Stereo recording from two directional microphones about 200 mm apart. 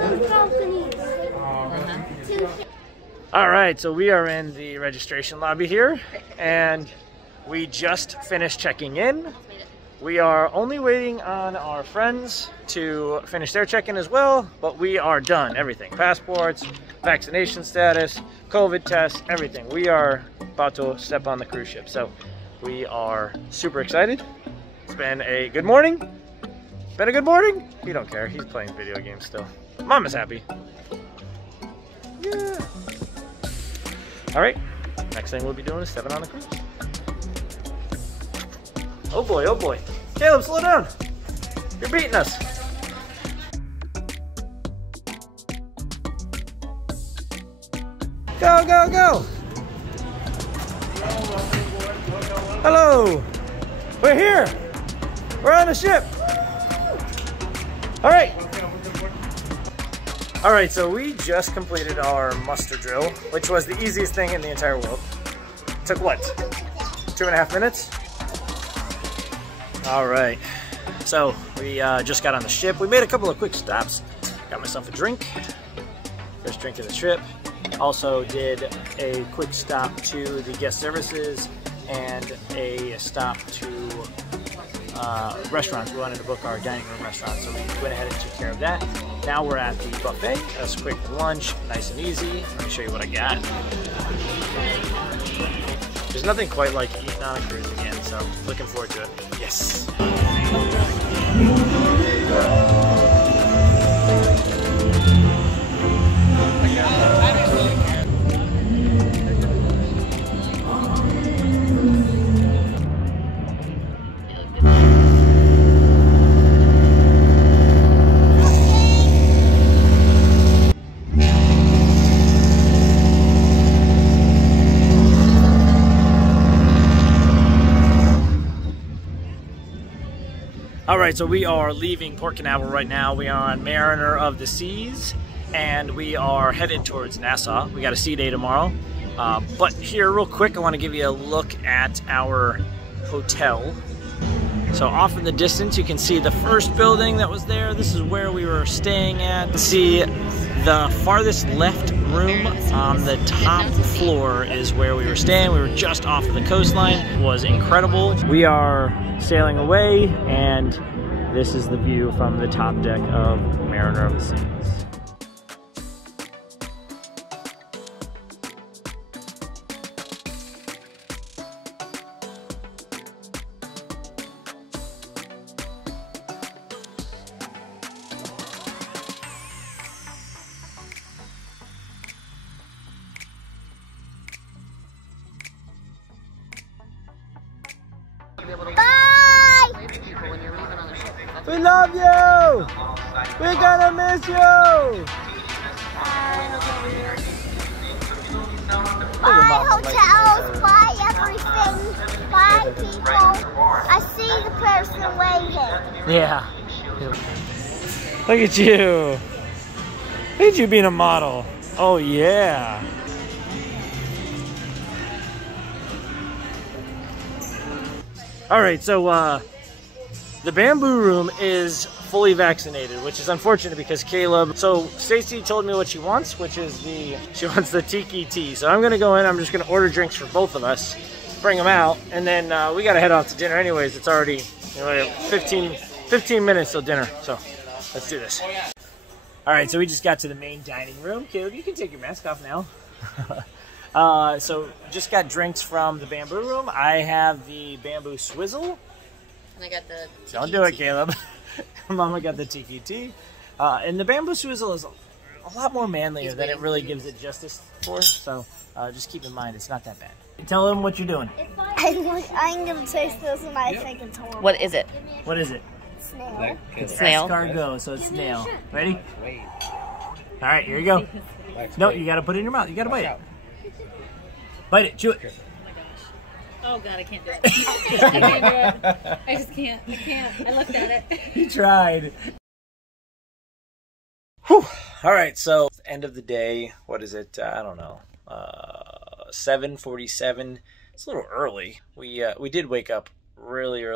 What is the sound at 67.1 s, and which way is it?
Speech, 15° left (ahead or behind).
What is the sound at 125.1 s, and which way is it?
Vehicle, 20° left (ahead or behind).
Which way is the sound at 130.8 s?
5° left (ahead or behind).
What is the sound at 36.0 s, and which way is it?
Music, centre (ahead or behind).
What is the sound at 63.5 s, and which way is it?
Speech, 15° left (ahead or behind).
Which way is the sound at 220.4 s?
Centre (ahead or behind).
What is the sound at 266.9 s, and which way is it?
Speech, 10° left (ahead or behind).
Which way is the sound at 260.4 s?
20° left (ahead or behind).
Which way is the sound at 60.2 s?
Centre (ahead or behind).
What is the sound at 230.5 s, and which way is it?
Speech, centre (ahead or behind).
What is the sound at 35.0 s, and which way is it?
Speech, centre (ahead or behind).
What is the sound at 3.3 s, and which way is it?
Speech, centre (ahead or behind).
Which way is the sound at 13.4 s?
5° left (ahead or behind).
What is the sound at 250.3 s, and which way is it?
Speech, 15° right (ahead or behind).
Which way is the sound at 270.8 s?
20° left (ahead or behind).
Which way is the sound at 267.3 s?
20° left (ahead or behind).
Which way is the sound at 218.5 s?
Centre (ahead or behind).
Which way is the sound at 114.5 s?
60° left (ahead or behind).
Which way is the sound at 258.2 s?
15° right (ahead or behind).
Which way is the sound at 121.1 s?
45° left (ahead or behind).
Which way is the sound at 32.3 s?
Centre (ahead or behind).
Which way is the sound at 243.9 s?
10° right (ahead or behind).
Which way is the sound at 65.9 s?
5° left (ahead or behind).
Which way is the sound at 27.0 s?
15° left (ahead or behind).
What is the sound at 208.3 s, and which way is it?
Speech, 5° left (ahead or behind).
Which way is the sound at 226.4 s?
10° right (ahead or behind).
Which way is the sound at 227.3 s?
Centre (ahead or behind).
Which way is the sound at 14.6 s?
Centre (ahead or behind).